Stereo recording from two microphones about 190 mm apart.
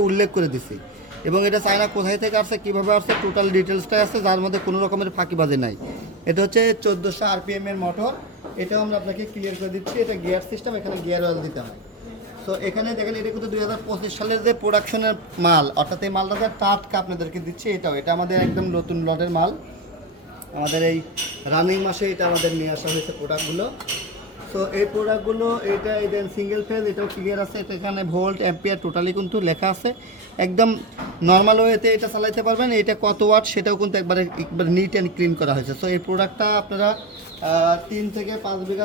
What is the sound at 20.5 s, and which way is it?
A man's voice, 40° right (ahead or behind).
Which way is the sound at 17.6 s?
50° right (ahead or behind).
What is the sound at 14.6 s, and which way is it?
Speech, 55° right (ahead or behind).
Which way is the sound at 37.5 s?
40° right (ahead or behind).